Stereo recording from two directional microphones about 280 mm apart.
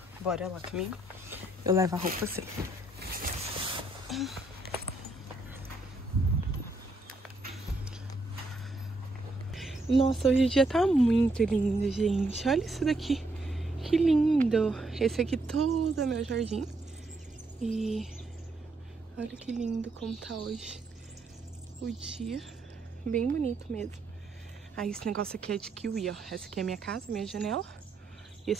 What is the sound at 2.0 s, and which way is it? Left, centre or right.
Speech, right.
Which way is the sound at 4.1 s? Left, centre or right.
Centre.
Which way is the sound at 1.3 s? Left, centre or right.
Centre.